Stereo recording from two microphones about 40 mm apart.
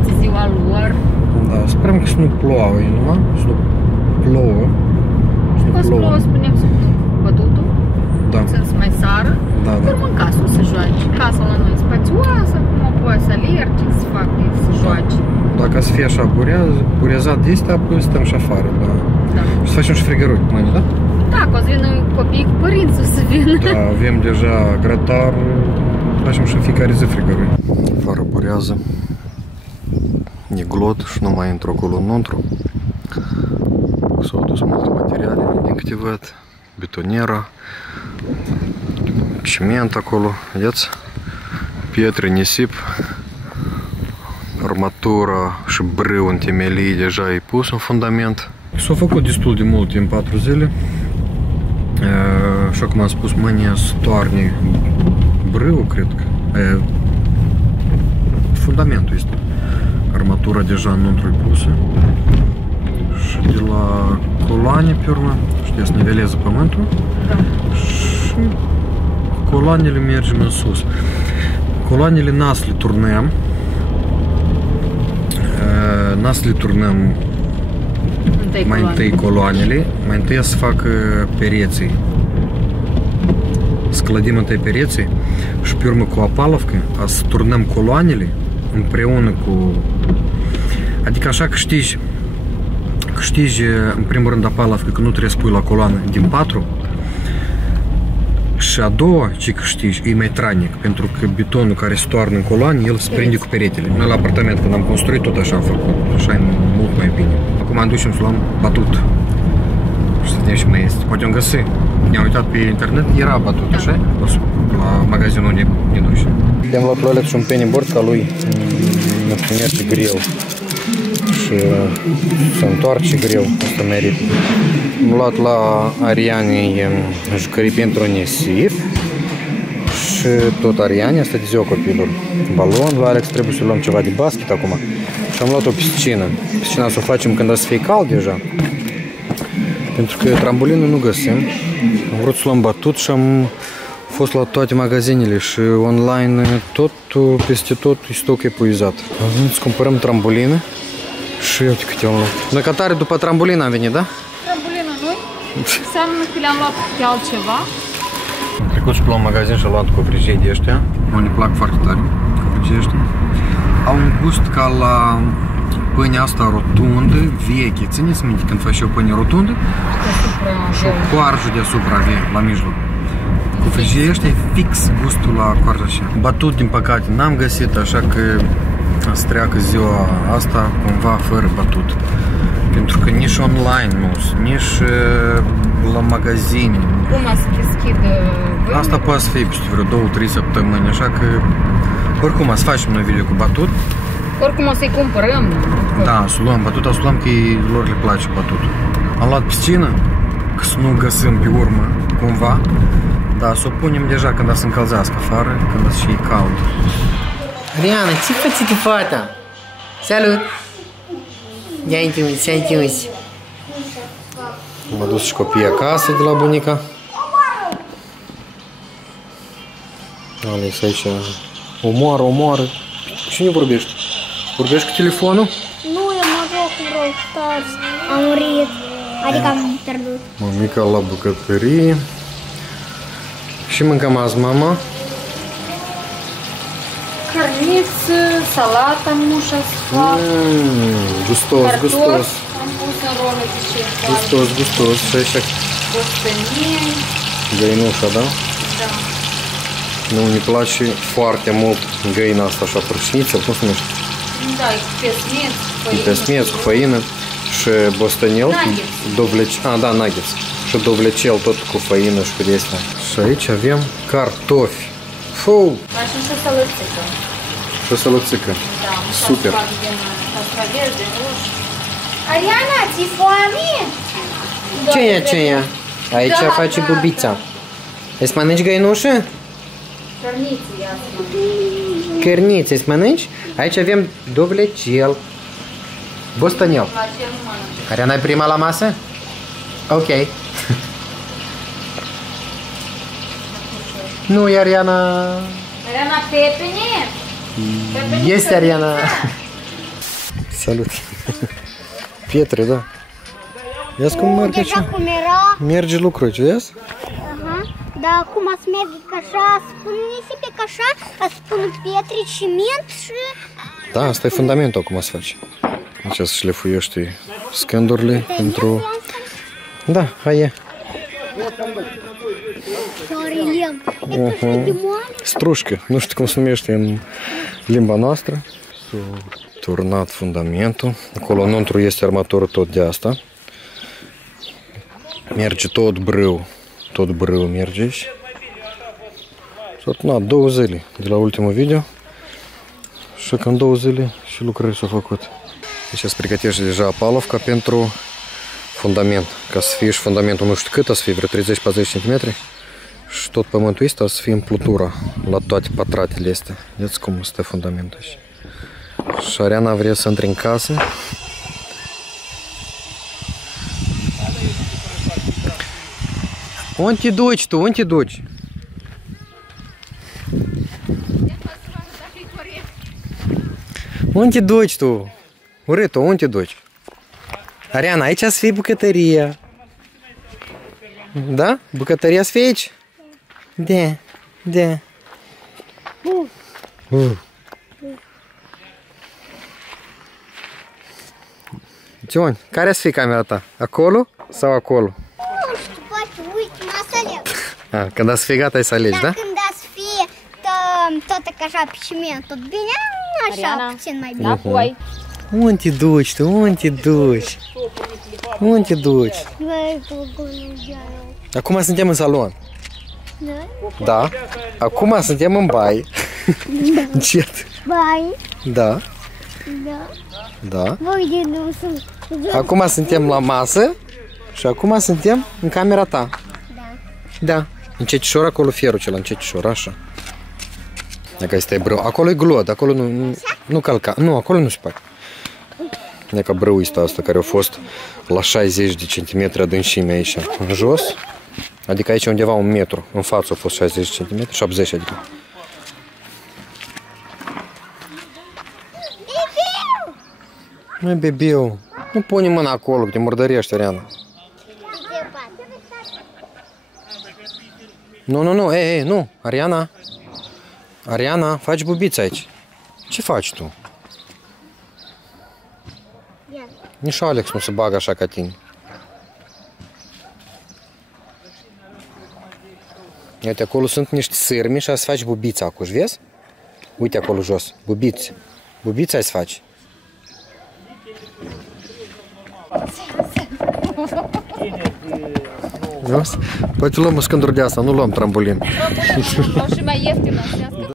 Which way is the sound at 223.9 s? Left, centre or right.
Right.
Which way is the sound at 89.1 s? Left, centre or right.
Centre.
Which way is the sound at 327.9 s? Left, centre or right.
Left.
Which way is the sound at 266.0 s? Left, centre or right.
Left.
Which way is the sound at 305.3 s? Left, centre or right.
Left.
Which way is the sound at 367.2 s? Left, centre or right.
Left.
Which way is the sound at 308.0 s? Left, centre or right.
Left.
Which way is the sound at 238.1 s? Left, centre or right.
Centre.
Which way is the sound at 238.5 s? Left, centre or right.
Left.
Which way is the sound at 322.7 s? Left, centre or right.
Centre.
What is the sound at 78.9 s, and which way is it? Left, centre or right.
Speech, centre.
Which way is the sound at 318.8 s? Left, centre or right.
Centre.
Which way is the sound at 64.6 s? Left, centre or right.
Centre.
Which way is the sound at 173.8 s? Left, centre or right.
Centre.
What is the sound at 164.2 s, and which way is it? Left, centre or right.
Speech, right.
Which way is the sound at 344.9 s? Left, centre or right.
Left.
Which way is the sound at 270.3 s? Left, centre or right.
Left.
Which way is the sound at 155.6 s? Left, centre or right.
Centre.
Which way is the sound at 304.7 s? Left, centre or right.
Centre.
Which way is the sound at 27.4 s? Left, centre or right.
Centre.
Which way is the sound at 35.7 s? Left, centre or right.
Centre.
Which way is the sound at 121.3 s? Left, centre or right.
Centre.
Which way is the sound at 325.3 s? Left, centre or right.
Centre.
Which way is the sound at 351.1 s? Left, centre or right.
Left.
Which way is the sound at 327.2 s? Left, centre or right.
Left.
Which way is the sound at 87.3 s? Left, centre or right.
Centre.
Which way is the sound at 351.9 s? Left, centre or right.
Left.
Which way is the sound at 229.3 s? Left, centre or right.
Centre.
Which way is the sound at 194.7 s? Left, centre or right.
Left.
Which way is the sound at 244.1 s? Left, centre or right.
Centre.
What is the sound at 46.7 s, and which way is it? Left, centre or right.
Speech, centre.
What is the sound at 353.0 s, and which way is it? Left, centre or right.
Speech, centre.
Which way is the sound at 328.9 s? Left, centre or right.
Centre.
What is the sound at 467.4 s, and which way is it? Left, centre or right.
Speech, centre.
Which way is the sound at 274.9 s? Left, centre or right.
Centre.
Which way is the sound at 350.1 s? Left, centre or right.
Centre.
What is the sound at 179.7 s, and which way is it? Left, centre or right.
Speech, centre.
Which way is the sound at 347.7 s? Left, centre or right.
Left.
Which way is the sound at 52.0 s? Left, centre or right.
Centre.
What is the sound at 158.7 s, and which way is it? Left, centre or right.
Speech, right.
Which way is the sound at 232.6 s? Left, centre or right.
Centre.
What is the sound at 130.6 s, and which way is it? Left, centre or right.
Speech, centre.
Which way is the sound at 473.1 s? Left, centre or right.
Centre.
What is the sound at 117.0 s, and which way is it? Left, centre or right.
Speech, centre.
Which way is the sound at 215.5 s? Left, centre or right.
Centre.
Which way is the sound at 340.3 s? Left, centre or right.
Centre.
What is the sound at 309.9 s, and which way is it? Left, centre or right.
Speech, left.